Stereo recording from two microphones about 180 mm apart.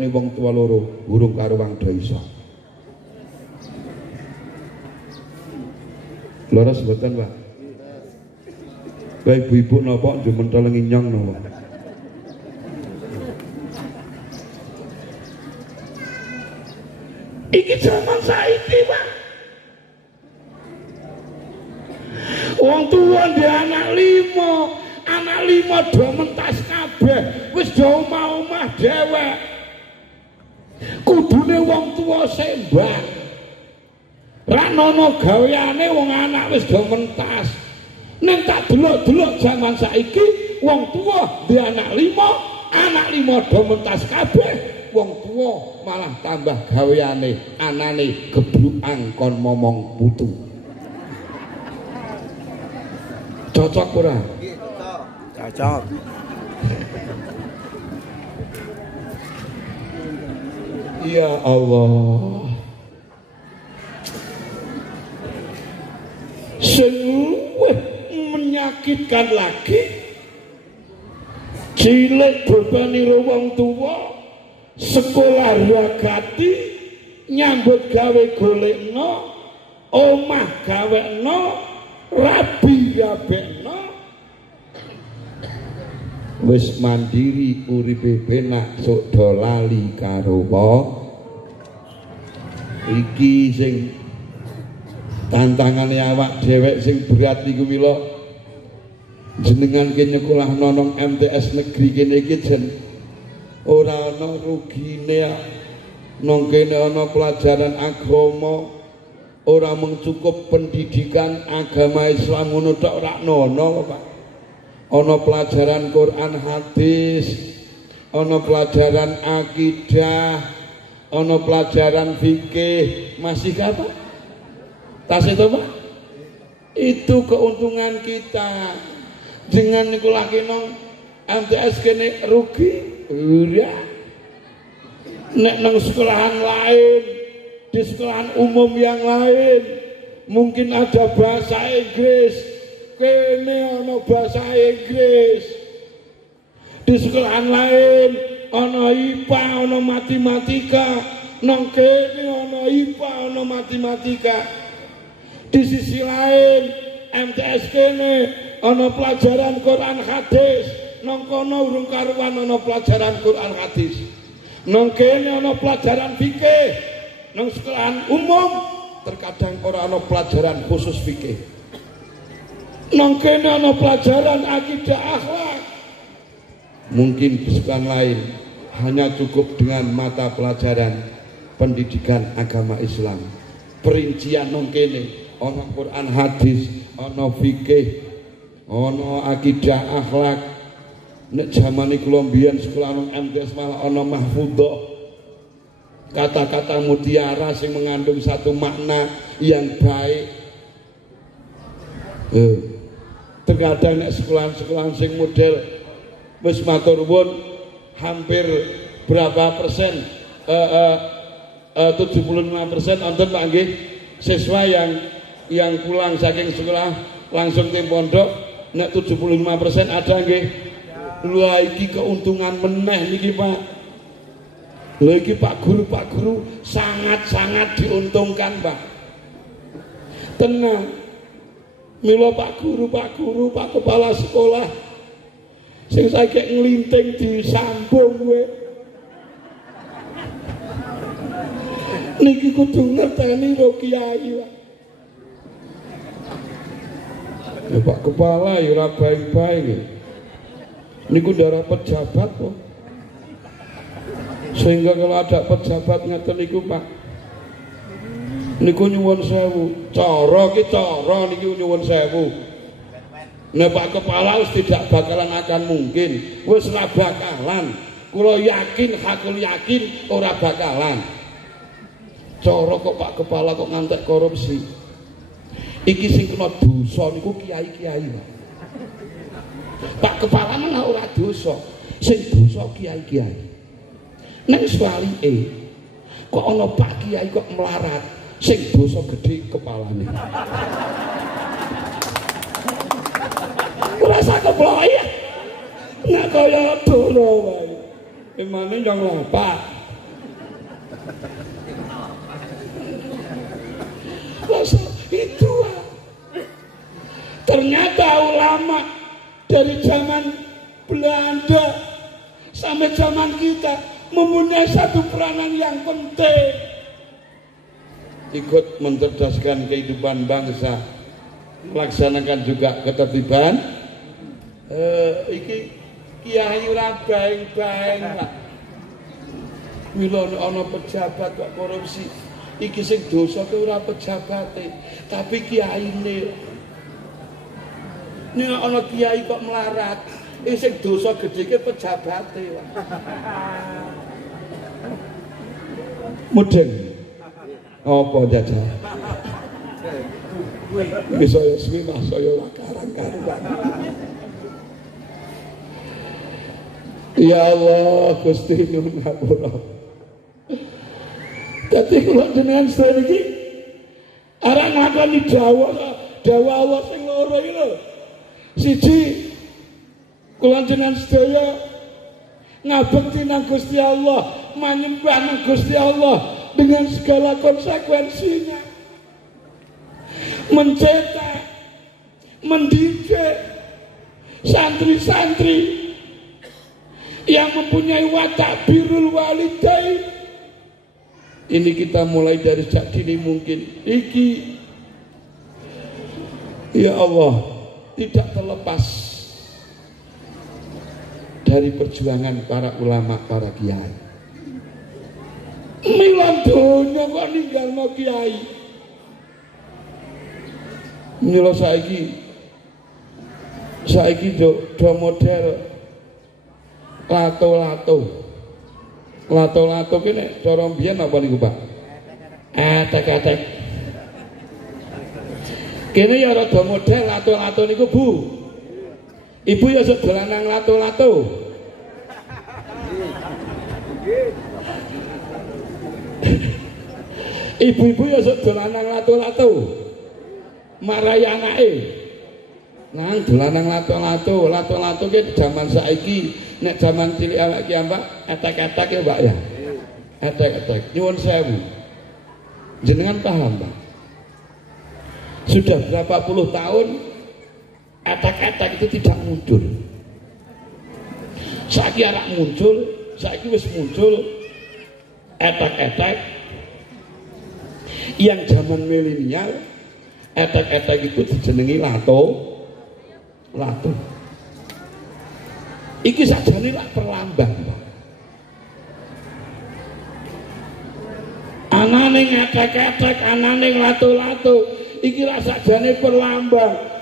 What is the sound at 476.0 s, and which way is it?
A man's voice, 35° right (ahead or behind).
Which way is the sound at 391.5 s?
35° right (ahead or behind).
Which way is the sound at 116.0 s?
35° right (ahead or behind).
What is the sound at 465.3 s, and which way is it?
A man's voice, 35° right (ahead or behind).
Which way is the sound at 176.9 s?
35° right (ahead or behind).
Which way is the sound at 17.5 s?
45° right (ahead or behind).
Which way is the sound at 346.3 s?
35° right (ahead or behind).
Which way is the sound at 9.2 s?
45° right (ahead or behind).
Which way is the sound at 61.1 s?
35° right (ahead or behind).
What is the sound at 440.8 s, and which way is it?
A man's voice, 35° right (ahead or behind).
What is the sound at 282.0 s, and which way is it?
Speech, 35° right (ahead or behind).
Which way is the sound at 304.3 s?
35° right (ahead or behind).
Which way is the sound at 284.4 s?
35° right (ahead or behind).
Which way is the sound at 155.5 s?
35° right (ahead or behind).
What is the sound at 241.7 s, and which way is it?
A woman's voice, 35° right (ahead or behind).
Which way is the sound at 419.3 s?
35° right (ahead or behind).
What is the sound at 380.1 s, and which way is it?
Music, 35° right (ahead or behind).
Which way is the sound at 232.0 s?
35° right (ahead or behind).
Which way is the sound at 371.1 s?
35° right (ahead or behind).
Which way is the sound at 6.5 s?
45° right (ahead or behind).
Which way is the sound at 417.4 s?
35° right (ahead or behind).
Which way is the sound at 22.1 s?
40° right (ahead or behind).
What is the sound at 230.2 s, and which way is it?
A woman's voice, 35° right (ahead or behind).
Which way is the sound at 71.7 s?
35° right (ahead or behind).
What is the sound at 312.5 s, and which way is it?
Music, 35° right (ahead or behind).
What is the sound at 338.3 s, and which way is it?
Speech, 35° right (ahead or behind).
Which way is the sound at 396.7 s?
35° right (ahead or behind).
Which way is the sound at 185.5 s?
35° right (ahead or behind).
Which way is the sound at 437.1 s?
35° right (ahead or behind).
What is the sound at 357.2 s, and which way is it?
A man's voice, 35° right (ahead or behind).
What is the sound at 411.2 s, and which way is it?
Speech, 35° right (ahead or behind).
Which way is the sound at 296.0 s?
35° right (ahead or behind).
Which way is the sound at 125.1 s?
35° right (ahead or behind).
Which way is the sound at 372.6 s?
35° right (ahead or behind).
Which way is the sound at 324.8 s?
35° right (ahead or behind).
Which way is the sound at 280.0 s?
35° right (ahead or behind).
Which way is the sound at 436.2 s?
35° right (ahead or behind).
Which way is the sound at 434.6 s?
35° right (ahead or behind).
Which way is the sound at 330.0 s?
35° right (ahead or behind).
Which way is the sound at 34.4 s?
35° right (ahead or behind).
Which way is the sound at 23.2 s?
40° right (ahead or behind).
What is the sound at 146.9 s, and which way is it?
Speech, 35° right (ahead or behind).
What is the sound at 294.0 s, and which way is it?
Music, 35° right (ahead or behind).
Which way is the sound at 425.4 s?
35° right (ahead or behind).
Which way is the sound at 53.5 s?
35° right (ahead or behind).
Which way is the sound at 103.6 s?
35° right (ahead or behind).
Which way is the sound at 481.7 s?
35° right (ahead or behind).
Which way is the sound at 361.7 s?
35° right (ahead or behind).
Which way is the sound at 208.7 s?
35° right (ahead or behind).